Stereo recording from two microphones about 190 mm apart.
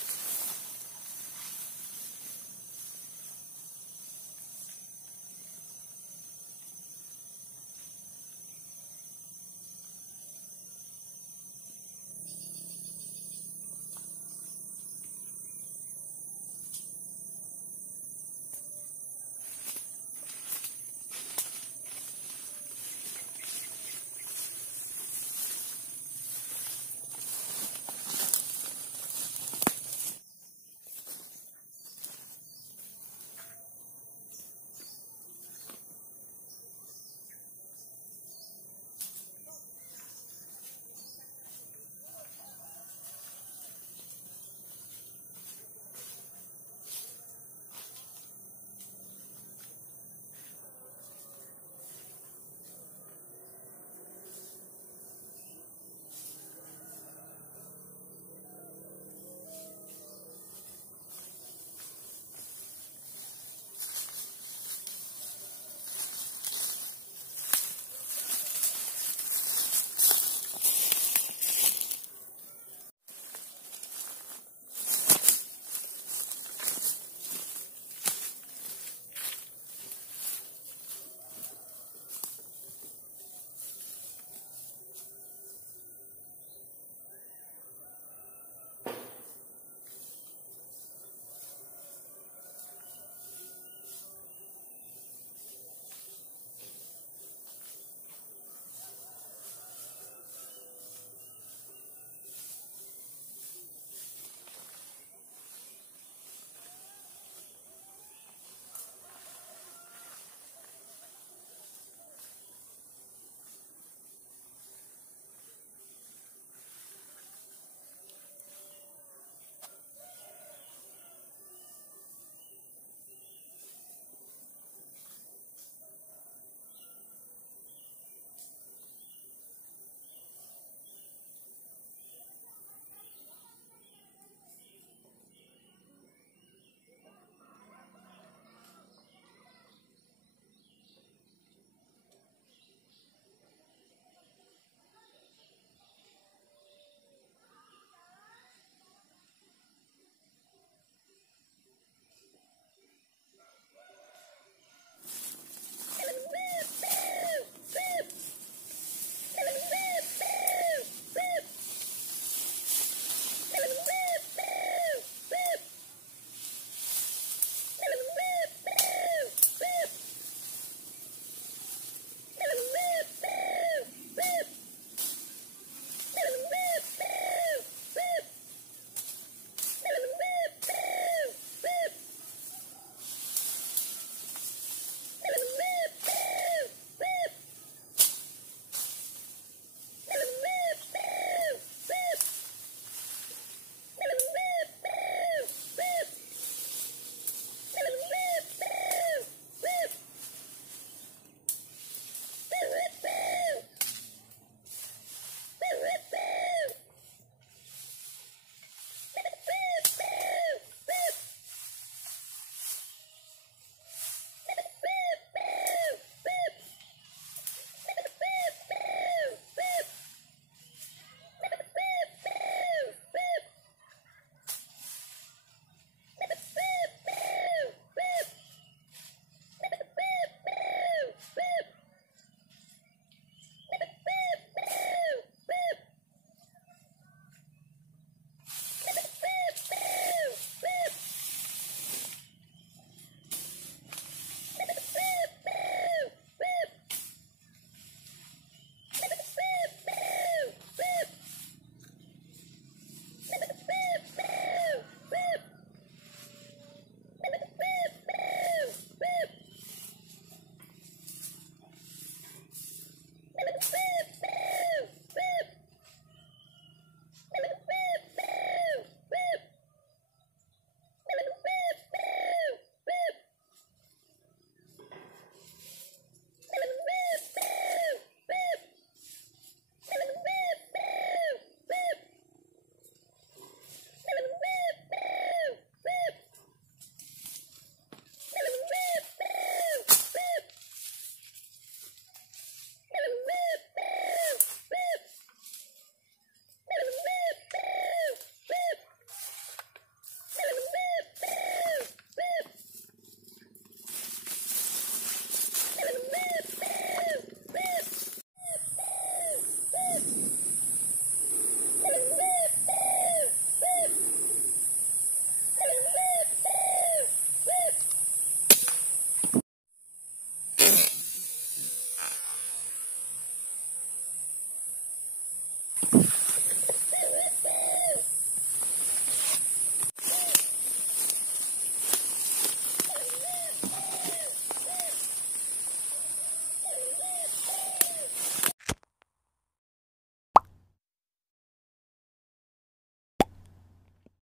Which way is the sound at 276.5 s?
55° right (ahead or behind).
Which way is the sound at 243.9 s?
35° right (ahead or behind).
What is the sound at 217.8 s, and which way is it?
Bird, 55° right (ahead or behind).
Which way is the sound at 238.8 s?
50° right (ahead or behind).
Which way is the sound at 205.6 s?
55° right (ahead or behind).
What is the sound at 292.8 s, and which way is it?
Wail, 55° right (ahead or behind).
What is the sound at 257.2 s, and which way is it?
Bird, 55° right (ahead or behind).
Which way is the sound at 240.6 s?
55° right (ahead or behind).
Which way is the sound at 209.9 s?
60° right (ahead or behind).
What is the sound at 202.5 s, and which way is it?
Bird, 55° right (ahead or behind).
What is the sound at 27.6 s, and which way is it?
Walk, 20° right (ahead or behind).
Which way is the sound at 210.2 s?
55° right (ahead or behind).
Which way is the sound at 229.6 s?
55° right (ahead or behind).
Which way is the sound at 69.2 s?
15° left (ahead or behind).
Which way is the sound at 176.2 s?
55° right (ahead or behind).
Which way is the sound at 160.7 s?
55° right (ahead or behind).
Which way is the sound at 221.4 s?
55° right (ahead or behind).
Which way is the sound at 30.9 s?
20° left (ahead or behind).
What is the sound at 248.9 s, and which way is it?
Bird, 45° right (ahead or behind).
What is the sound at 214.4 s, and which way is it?
Bird, 55° right (ahead or behind).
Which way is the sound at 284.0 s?
50° right (ahead or behind).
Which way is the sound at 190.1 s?
55° right (ahead or behind).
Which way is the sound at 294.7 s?
60° right (ahead or behind).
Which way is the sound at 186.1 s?
55° right (ahead or behind).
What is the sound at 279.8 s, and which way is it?
Bird, 55° right (ahead or behind).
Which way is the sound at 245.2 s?
55° right (ahead or behind).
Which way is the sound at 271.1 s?
55° right (ahead or behind).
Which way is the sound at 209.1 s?
55° right (ahead or behind).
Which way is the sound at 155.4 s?
15° right (ahead or behind).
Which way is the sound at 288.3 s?
55° right (ahead or behind).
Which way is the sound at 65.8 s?
20° left (ahead or behind).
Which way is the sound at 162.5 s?
30° right (ahead or behind).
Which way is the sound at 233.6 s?
55° right (ahead or behind).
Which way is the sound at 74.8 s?
15° right (ahead or behind).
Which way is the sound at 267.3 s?
55° right (ahead or behind).